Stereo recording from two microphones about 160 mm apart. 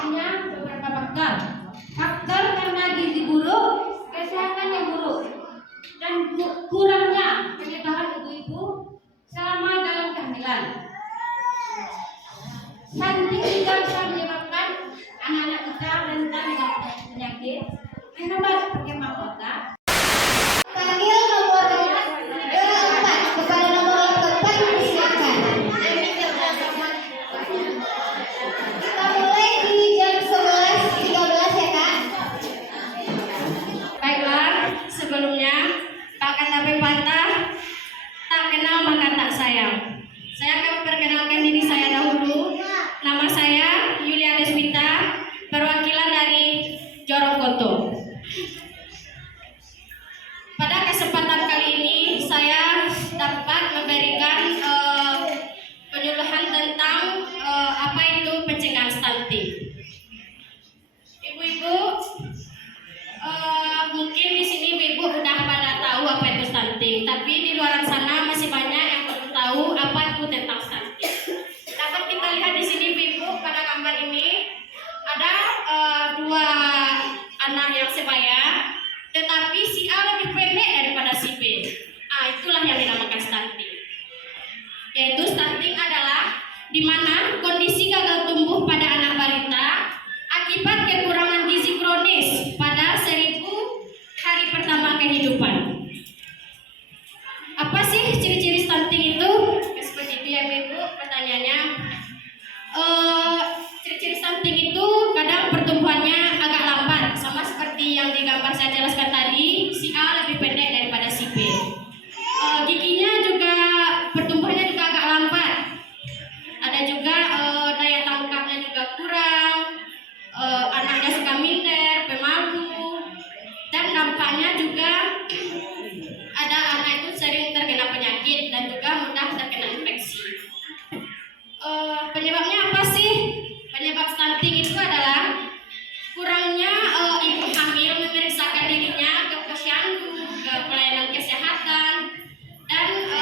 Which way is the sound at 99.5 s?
Centre (ahead or behind).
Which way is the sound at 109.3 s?
20° left (ahead or behind).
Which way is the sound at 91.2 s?
20° left (ahead or behind).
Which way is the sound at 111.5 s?
Centre (ahead or behind).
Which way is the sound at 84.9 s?
20° left (ahead or behind).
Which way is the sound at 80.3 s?
20° left (ahead or behind).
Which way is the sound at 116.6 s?
20° left (ahead or behind).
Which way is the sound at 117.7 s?
20° left (ahead or behind).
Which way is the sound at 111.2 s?
20° left (ahead or behind).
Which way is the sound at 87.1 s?
20° left (ahead or behind).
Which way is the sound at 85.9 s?
Centre (ahead or behind).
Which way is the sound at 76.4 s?
20° left (ahead or behind).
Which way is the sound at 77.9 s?
20° left (ahead or behind).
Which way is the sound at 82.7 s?
Centre (ahead or behind).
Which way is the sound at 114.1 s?
20° left (ahead or behind).